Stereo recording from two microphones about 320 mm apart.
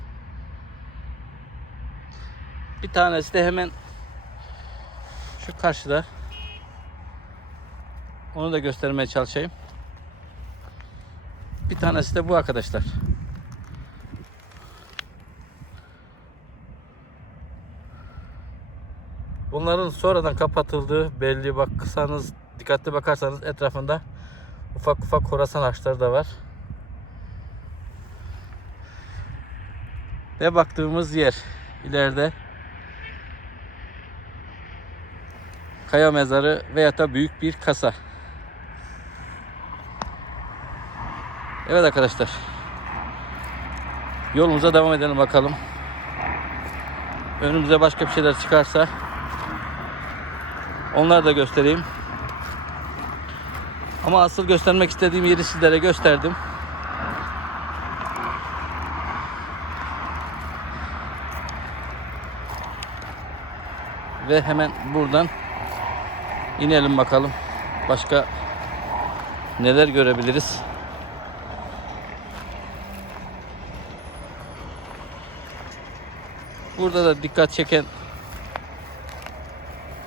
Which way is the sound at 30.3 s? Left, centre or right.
Centre.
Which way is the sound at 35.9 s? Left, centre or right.
Centre.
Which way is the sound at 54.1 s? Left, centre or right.
Right.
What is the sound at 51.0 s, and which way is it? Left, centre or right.
Speech, centre.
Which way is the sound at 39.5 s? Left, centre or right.
Centre.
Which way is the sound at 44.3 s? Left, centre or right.
Centre.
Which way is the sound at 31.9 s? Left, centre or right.
Centre.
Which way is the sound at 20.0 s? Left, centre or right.
Centre.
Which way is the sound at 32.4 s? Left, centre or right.
Left.